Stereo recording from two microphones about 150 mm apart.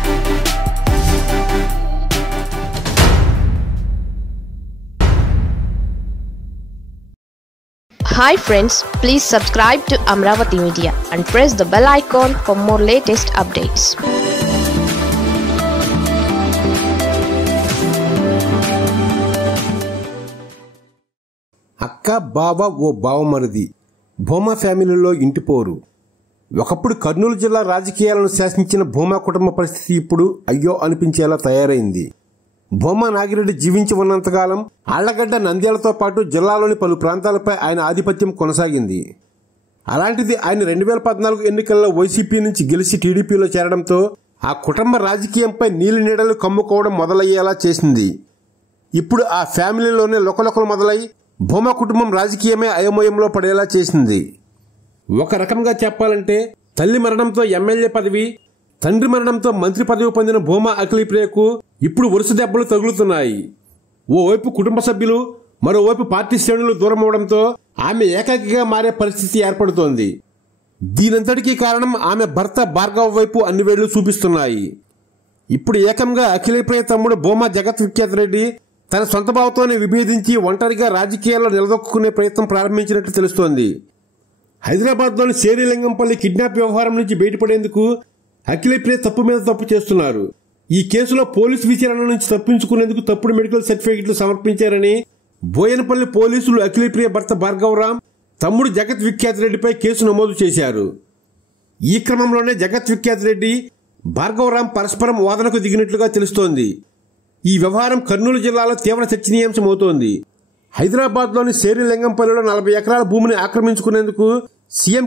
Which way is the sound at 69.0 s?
45° right (ahead or behind).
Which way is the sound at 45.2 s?
30° right (ahead or behind).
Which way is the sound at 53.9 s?
25° right (ahead or behind).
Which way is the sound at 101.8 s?
55° right (ahead or behind).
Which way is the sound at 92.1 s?
55° right (ahead or behind).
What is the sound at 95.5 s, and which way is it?
Speech, 45° right (ahead or behind).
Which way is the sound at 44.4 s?
40° right (ahead or behind).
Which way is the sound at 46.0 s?
30° right (ahead or behind).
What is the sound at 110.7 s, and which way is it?
A man's voice, 35° right (ahead or behind).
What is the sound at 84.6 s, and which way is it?
A man's voice, 60° right (ahead or behind).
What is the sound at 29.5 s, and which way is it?
A man's voice, 30° right (ahead or behind).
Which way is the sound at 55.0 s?
55° right (ahead or behind).